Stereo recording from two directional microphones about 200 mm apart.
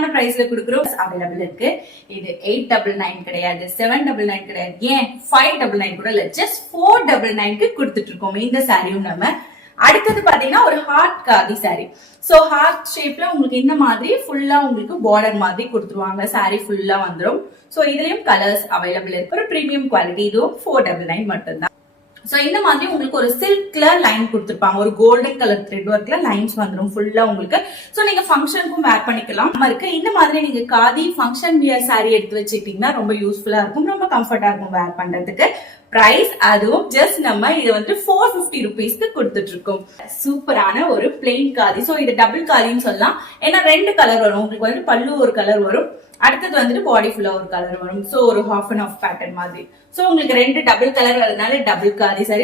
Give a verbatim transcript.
பிரைஸ்ல குடுக்குறோம் அவைலபிள் இருக்கு. இது எயிட் டபுள் நைன் கிடையாது, செவன் டபுள் நைன் கிடையாது, ஏன் ஃபைவ் டபுள் நைன் கூட இல்ல, ஜஸ்ட் ஃபோர் டபுள் நைன்க்கு கொடுத்துட்டு இருக்கோம் இந்த சாரியும் நம்ம. அடுத்தது பாத்தீங்கன்னா ஒரு heart khadi sorry. So heart ஷேப்ல உங்களுக்கு இந்த மாதிரி ஃபுல்லா உங்களுக்கு பார்டர் மாதிரி கொடுத்துருவாங்க, சாரி ஃபுல்லா வந்துடும். சோ இதுலயும் கலர்ஸ் அவைலபிள் இருக்கு. ஒரு பிரீமியம் குவாலிட்டி, இதுவும் ஃபோர் டபுள் நைன் மட்டும் தான். சோ இந்த மாதிரி உங்களுக்கு ஒரு சில்க்ல லைன் கொடுத்துருப்பாங்க, ஒரு கோல்டன் கலர் த்ரெட் ஒர்க்ல லைன்ஸ் வந்துடும் ஃபுல்லா உங்களுக்கு. சோ நீங்க ஃபங்க்ஷனுக்கும் வேர் பண்ணிக்கலாம் இருக்கு. இந்த மாதிரி நீங்க காதி ஃபங்க்ஷன் வியர் சாரி எடுத்து வச்சுக்கிட்டீங்கன்னா ரொம்ப யூஸ்ஃபுல்லா இருக்கும், ரொம்ப கம்ஃபர்டா இருக்கும் வேர் பண்றதுக்கு. பிரைஸ் அதுவும் ஜஸ்ட் நம்ம இதை வந்து ஃபோர் பிப்டி ருபீஸ்க்கு கொடுத்துட்டு இருக்கோம். சூப்பரான ஒரு பிளெயின் காதி. சோ இது டபுள் காதின்னு சொல்லலாம், ஏன்னா ரெண்டு கலர் வரும் உங்களுக்கு வந்து, பல்லு ஒரு கலர் வரும், அடுத்தது வந்துட்டு பாடி ஃபுல்லா ஒரு கலர் வரும். சோ ஒரு ஹாஃப் அண்ட் ஆஃப் பேட்டர்ன் மாதிரி. சோ உங்களுக்கு ரெண்டு டபுள் கலர் வரதுனால டபுள் காதி சாரி.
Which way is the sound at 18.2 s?
15° left (ahead or behind).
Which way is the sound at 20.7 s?
15° left (ahead or behind).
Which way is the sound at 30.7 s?
15° left (ahead or behind).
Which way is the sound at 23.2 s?
15° left (ahead or behind).